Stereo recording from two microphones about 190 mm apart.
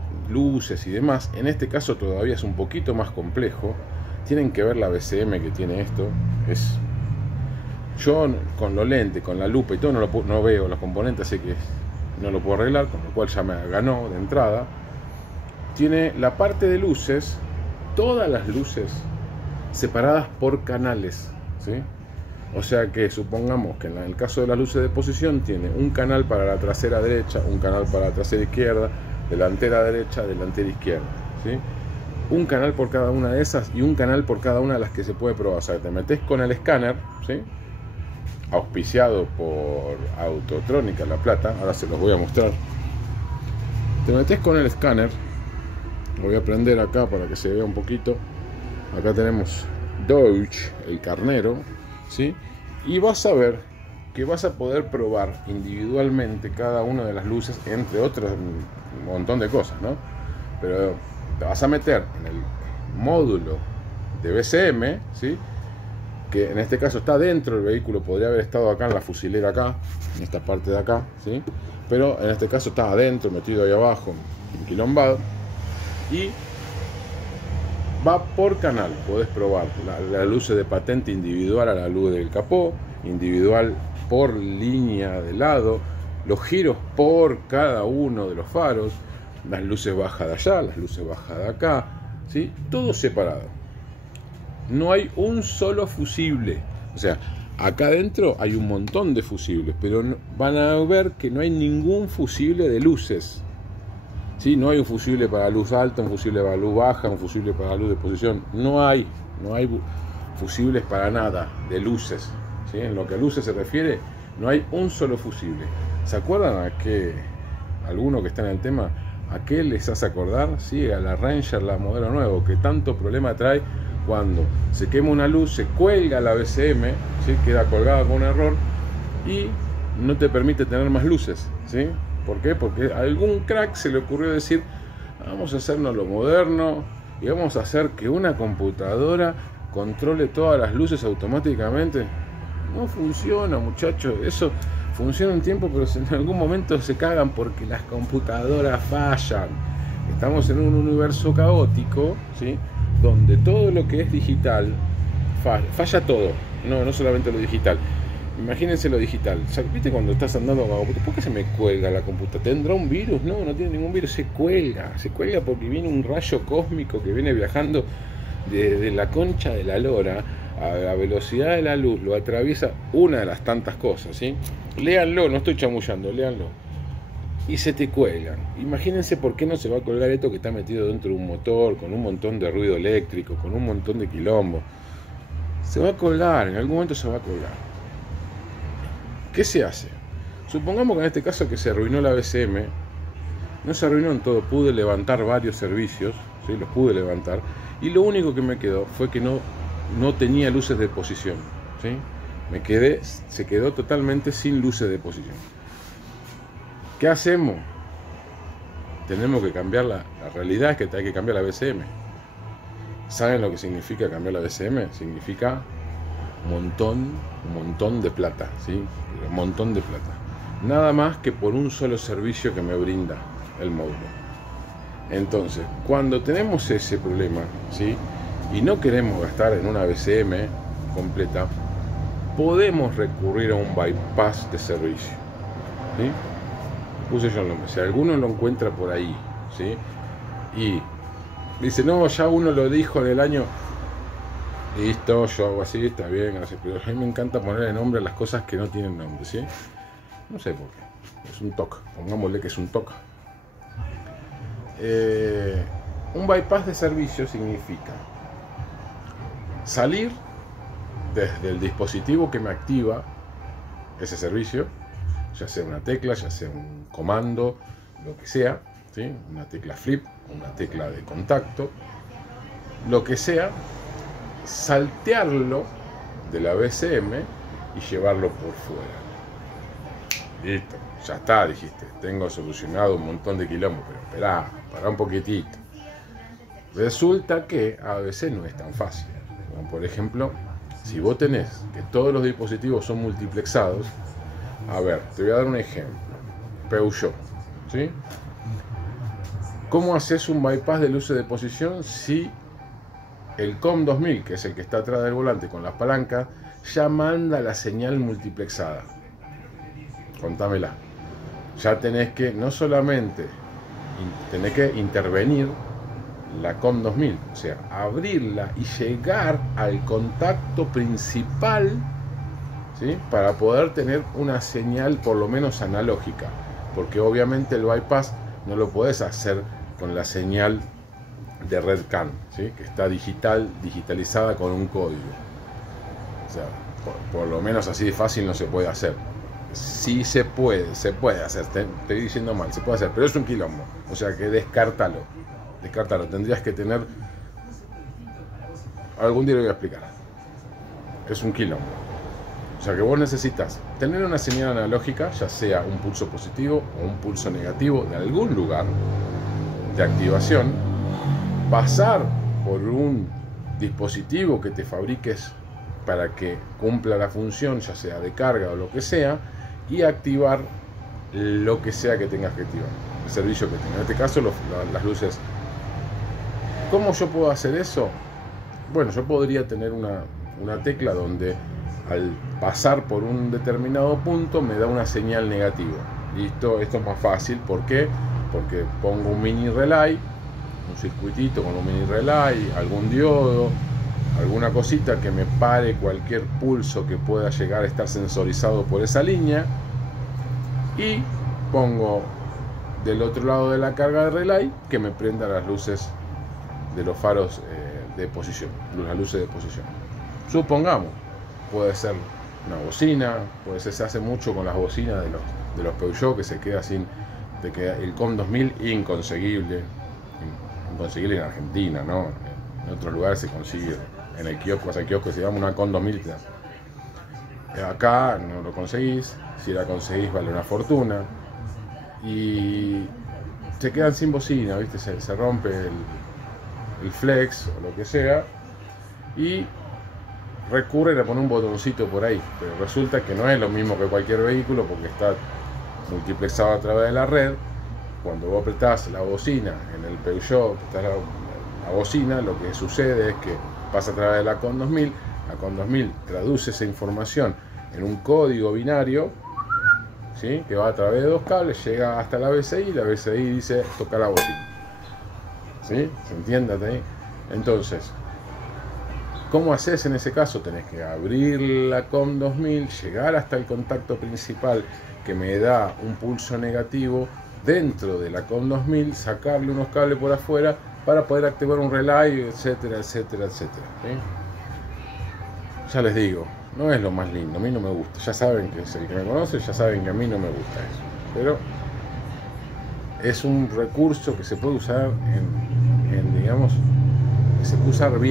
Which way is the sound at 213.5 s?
Centre (ahead or behind).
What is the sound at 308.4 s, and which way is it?
Speech, 5° left (ahead or behind).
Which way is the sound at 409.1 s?
10° left (ahead or behind).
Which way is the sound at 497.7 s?
5° left (ahead or behind).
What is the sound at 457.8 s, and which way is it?
Speech, 10° left (ahead or behind).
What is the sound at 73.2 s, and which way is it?
Speech, 25° left (ahead or behind).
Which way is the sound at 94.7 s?
15° left (ahead or behind).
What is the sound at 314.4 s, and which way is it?
Speech, 10° left (ahead or behind).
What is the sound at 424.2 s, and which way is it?
Speech, 10° left (ahead or behind).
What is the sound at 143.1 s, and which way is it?
Speech, 15° left (ahead or behind).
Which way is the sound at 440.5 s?
15° left (ahead or behind).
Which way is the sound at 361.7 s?
10° left (ahead or behind).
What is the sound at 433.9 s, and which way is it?
Speech, 25° left (ahead or behind).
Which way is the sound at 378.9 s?
5° left (ahead or behind).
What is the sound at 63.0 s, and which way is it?
Speech, 10° left (ahead or behind).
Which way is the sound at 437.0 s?
10° left (ahead or behind).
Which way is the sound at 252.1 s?
15° left (ahead or behind).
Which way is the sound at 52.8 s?
20° left (ahead or behind).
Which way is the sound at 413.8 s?
5° left (ahead or behind).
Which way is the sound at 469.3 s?
20° left (ahead or behind).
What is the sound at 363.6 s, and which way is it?
Speech, 5° left (ahead or behind).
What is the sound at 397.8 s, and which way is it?
Speech, 20° left (ahead or behind).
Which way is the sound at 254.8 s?
5° left (ahead or behind).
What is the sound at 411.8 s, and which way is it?
Speech, 5° left (ahead or behind).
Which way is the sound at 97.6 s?
50° left (ahead or behind).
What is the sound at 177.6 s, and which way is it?
Speech, 5° left (ahead or behind).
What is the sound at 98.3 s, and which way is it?
Speech, 25° left (ahead or behind).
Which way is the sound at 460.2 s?
15° left (ahead or behind).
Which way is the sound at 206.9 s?
10° left (ahead or behind).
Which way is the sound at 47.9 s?
35° left (ahead or behind).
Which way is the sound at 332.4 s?
10° left (ahead or behind).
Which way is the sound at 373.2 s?
10° left (ahead or behind).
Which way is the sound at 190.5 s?
10° left (ahead or behind).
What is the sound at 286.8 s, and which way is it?
Speech, 5° left (ahead or behind).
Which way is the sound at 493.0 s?
20° left (ahead or behind).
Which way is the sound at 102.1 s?
35° left (ahead or behind).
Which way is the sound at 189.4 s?
Centre (ahead or behind).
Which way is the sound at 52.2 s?
60° left (ahead or behind).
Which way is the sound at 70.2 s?
35° left (ahead or behind).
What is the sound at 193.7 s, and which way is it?
Speech, 10° left (ahead or behind).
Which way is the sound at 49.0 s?
15° left (ahead or behind).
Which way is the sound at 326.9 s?
5° left (ahead or behind).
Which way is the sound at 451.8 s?
20° left (ahead or behind).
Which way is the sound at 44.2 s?
65° left (ahead or behind).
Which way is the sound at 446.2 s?
5° left (ahead or behind).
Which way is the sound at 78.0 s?
5° left (ahead or behind).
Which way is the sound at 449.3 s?
15° left (ahead or behind).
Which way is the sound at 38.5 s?
5° left (ahead or behind).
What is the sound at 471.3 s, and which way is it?
Speech, 15° left (ahead or behind).